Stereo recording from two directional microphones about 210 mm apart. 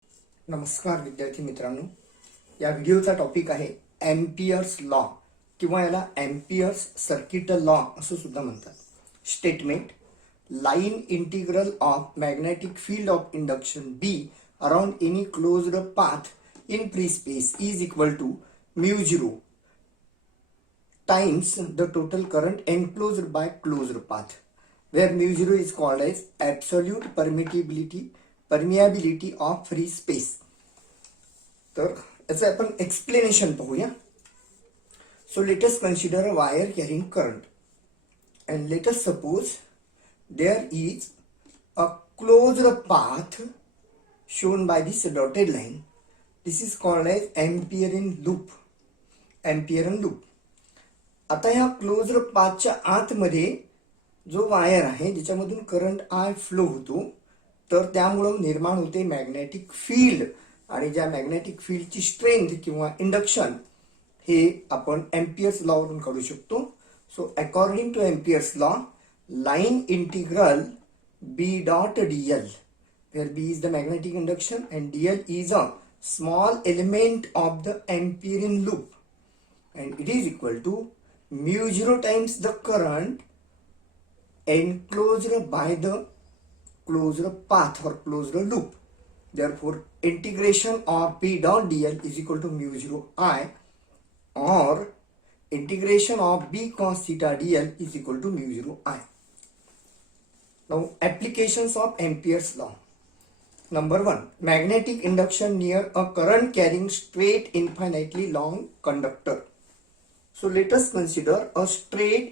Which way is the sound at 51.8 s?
25° left (ahead or behind).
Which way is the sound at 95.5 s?
25° left (ahead or behind).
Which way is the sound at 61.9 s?
25° left (ahead or behind).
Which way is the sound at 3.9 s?
25° left (ahead or behind).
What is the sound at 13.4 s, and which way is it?
Speech, 25° left (ahead or behind).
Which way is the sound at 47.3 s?
25° left (ahead or behind).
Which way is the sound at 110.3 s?
20° left (ahead or behind).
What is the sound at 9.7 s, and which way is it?
Speech, 30° left (ahead or behind).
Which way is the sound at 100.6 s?
25° left (ahead or behind).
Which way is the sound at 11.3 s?
25° left (ahead or behind).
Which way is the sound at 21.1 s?
25° left (ahead or behind).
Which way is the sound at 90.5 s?
25° left (ahead or behind).